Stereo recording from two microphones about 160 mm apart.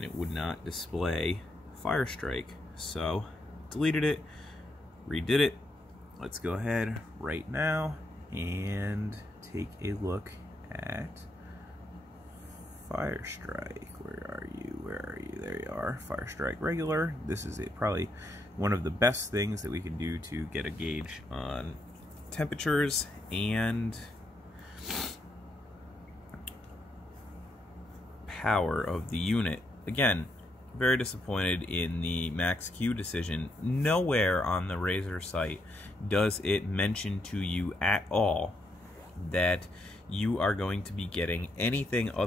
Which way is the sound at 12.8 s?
15° right (ahead or behind).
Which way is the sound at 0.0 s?
Centre (ahead or behind).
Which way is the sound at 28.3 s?
5° left (ahead or behind).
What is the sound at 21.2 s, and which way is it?
Speech, 5° left (ahead or behind).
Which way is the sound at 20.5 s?
5° right (ahead or behind).